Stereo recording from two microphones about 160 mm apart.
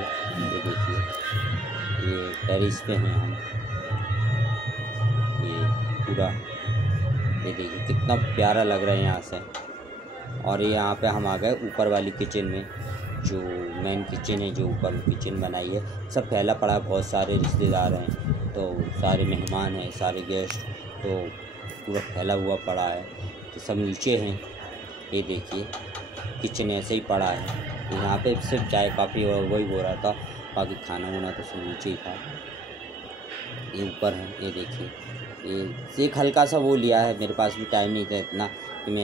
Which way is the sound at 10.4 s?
20° right (ahead or behind).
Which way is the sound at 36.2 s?
25° right (ahead or behind).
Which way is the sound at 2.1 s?
20° right (ahead or behind).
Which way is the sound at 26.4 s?
20° right (ahead or behind).